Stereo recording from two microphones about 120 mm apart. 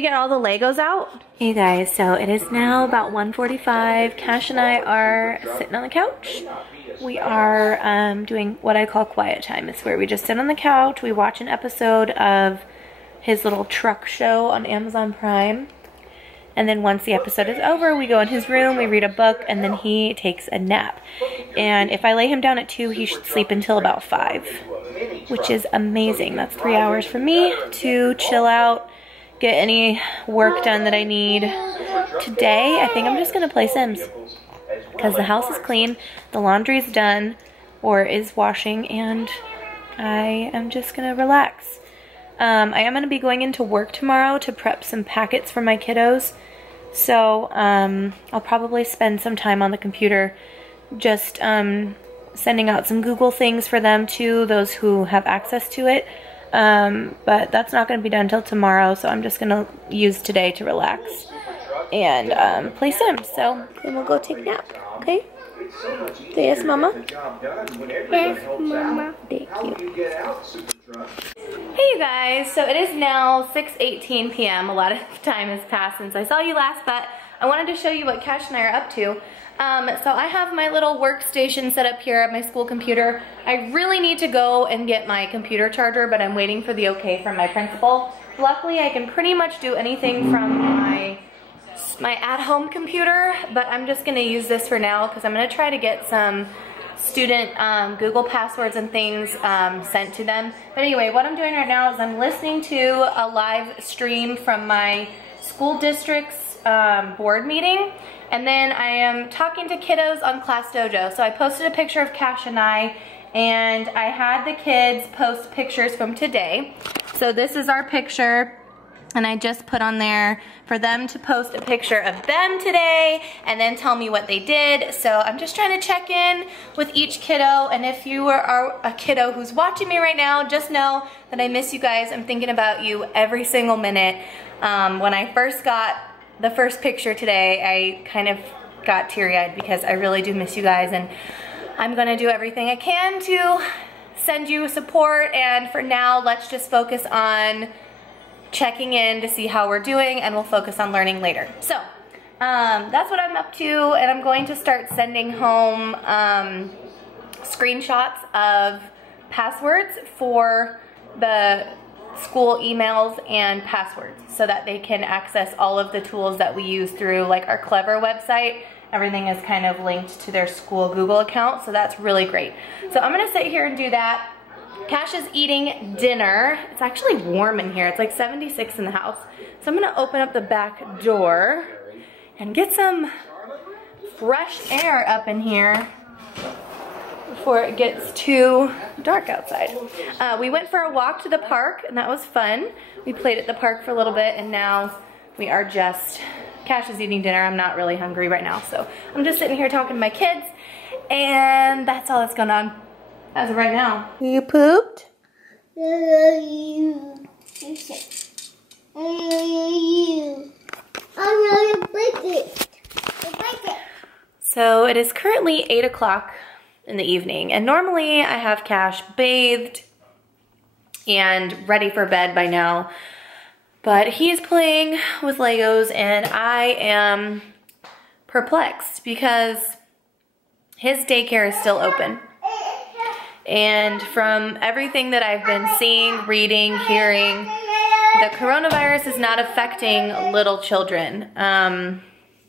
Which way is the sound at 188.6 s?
20° right (ahead or behind).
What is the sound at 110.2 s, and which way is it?
A woman's voice, 10° right (ahead or behind).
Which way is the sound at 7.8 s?
Centre (ahead or behind).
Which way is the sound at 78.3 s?
70° left (ahead or behind).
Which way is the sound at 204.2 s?
Centre (ahead or behind).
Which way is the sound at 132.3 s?
Centre (ahead or behind).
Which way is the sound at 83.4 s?
10° right (ahead or behind).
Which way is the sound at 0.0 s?
15° right (ahead or behind).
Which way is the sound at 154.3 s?
15° right (ahead or behind).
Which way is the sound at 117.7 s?
5° left (ahead or behind).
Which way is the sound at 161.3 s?
15° right (ahead or behind).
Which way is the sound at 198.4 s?
20° right (ahead or behind).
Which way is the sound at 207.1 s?
Centre (ahead or behind).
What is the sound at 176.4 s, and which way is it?
A woman's voice, 15° right (ahead or behind).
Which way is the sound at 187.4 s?
5° right (ahead or behind).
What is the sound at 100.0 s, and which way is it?
A woman's voice, 70° left (ahead or behind).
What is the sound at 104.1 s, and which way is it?
A woman's voice, 15° right (ahead or behind).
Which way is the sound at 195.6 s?
20° right (ahead or behind).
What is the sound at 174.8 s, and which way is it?
A woman's voice, 5° right (ahead or behind).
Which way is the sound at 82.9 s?
25° right (ahead or behind).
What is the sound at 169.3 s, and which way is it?
A woman's voice, 25° right (ahead or behind).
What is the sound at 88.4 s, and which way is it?
A woman's voice, 25° right (ahead or behind).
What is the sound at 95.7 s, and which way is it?
A woman's voice, 15° right (ahead or behind).